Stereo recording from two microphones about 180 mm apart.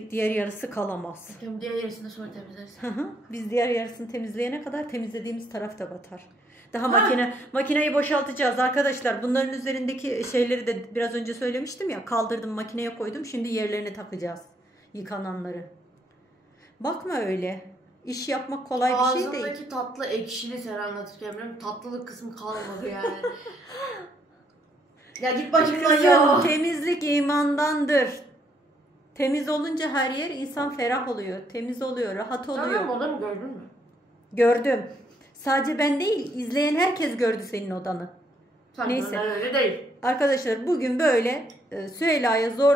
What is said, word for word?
Diğer yarısı kalamaz. Diğer yarısını sonra temizleriz. Hı hı. Biz diğer yarısını temizleyene kadar temizlediğimiz taraf da batar. Daha ha. makine makineyi boşaltacağız arkadaşlar. Bunların üzerindeki şeyleri de biraz önce söylemiştim ya. Kaldırdım, makineye koydum. Şimdi yerlerini takacağız. Yıkananları. Bakma öyle. İş yapmak kolay bir şey değil. Ağzımdaki tatlı ekşini sen anlatırken benim tatlılık kısmı kalmadı yani. Ya git başımdan ya. Temizlik imandandır. Temiz olunca her yer insan ferah oluyor. Temiz oluyor, rahat oluyor. Tamam, odanı gördün mü? Gördüm. Sadece ben değil, izleyen herkes gördü senin odanı. Tamam, neyse. Öyle değil. Arkadaşlar bugün böyle Süheyla'ya zor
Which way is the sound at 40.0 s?
15° left (ahead or behind).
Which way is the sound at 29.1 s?
15° left (ahead or behind).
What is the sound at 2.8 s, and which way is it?
A woman's voice, 15° left (ahead or behind).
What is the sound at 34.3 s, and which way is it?
A woman's voice, 15° left (ahead or behind).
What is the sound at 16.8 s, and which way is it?
A woman's voice, 15° left (ahead or behind).